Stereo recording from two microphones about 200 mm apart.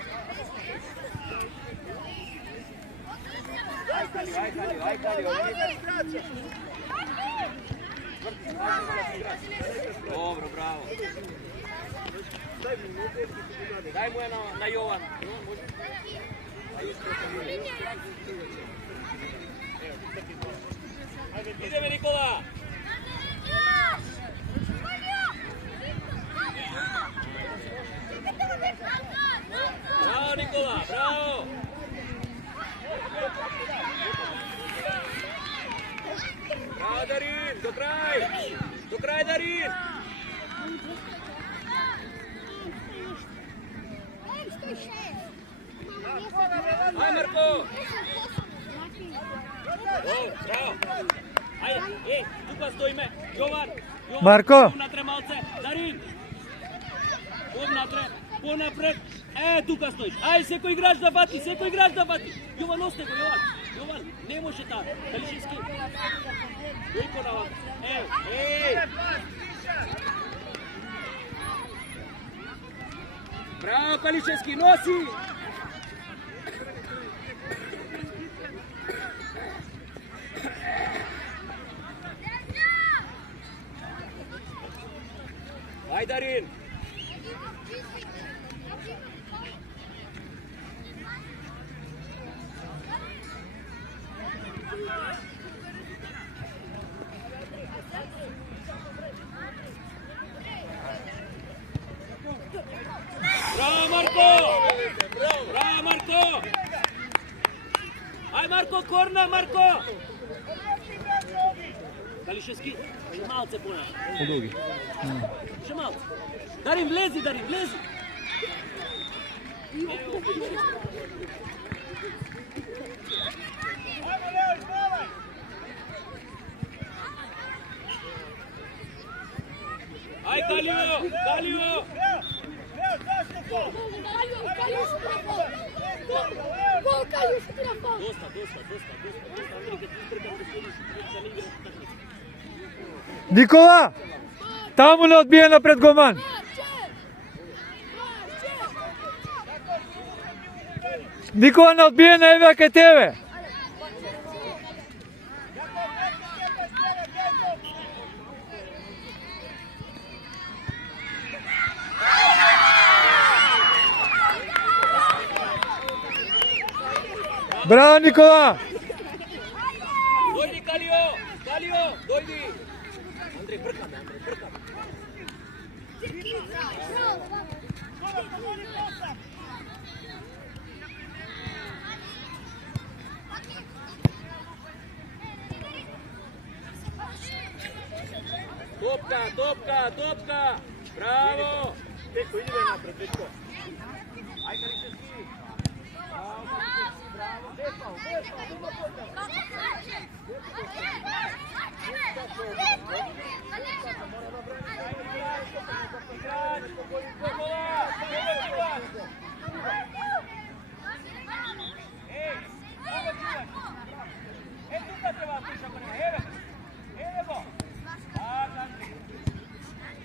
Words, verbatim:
Vai, Cali, vai, Cali, vai, Cali. Dobro, bravo. Daj mu je na, na Jovan. Ideme, Nikola! Bravo, Nikola, bravo! Bravo, Darin, do kraj! Do kraj, Darin! Aj, Marko! Bravo! Ajde, ej, tukaj stojíme. Jovan, Jovan, Marko! Unatre malce, Darin! Unatre, ponapred. E, tukaj stojiš. Aj, seko igrač da bati, seko igrač da bati. Jovan, ostaje go, Jovan. Jovan, ne može tako. Kališinski. Dojko na ovako. Ej, ej! Bravo, Kališinski, nosi! Aj, Darin! Bravo, Marko! Bravo, Marko! Aj, Marko, korna, Marko! Kališevski, še malce ponaš. Podugi. Še malce. Darin, vlezi, Darin, vlezi! Aj, Kalio, Kalio! Dosta, dosta, dosta, dosta. Nikola! Tamo ne odbijeno pred golman. Nikola ne odbijeno, evo kaj tebe. Bravo, Nikola! Dojdi, Kalio! Kalio, dojdi! Andrej, brka me, Andrej, brka me. Topka, topka, topka! Bravo! Teko, idi me napred, Teko. Aj, Kališevski! Bravo, Bravo,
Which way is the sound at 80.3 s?
65° left (ahead or behind).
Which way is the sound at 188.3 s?
65° left (ahead or behind).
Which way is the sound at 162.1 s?
20° left (ahead or behind).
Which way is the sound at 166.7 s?
40° left (ahead or behind).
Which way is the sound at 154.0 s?
50° left (ahead or behind).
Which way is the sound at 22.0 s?
40° left (ahead or behind).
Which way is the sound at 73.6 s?
65° left (ahead or behind).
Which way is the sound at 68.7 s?
55° right (ahead or behind).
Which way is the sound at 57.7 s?
35° left (ahead or behind).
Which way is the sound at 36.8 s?
60° left (ahead or behind).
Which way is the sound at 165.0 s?
35° left (ahead or behind).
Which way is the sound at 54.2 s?
15° left (ahead or behind).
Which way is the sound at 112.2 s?
40° left (ahead or behind).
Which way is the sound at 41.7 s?
60° left (ahead or behind).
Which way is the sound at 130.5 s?
35° left (ahead or behind).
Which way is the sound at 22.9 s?
65° left (ahead or behind).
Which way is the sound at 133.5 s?
35° left (ahead or behind).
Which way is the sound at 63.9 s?
30° left (ahead or behind).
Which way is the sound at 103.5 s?
40° left (ahead or behind).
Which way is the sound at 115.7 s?
30° left (ahead or behind).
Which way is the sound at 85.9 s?
55° left (ahead or behind).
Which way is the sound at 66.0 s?
60° left (ahead or behind).